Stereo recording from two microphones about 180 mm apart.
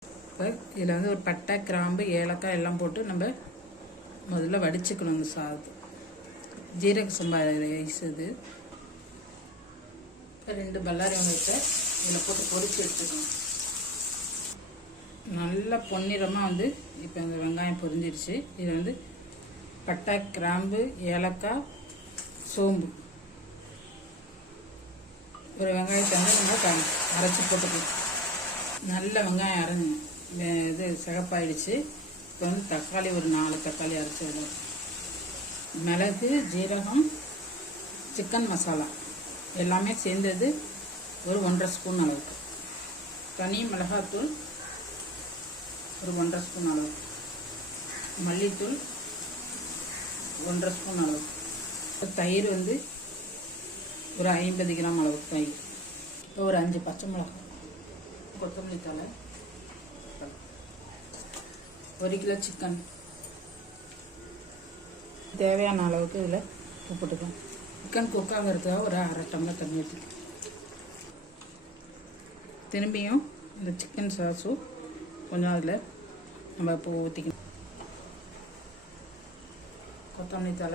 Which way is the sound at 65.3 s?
40° right (ahead or behind).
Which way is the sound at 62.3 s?
60° left (ahead or behind).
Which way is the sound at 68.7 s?
45° left (ahead or behind).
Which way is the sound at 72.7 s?
50° left (ahead or behind).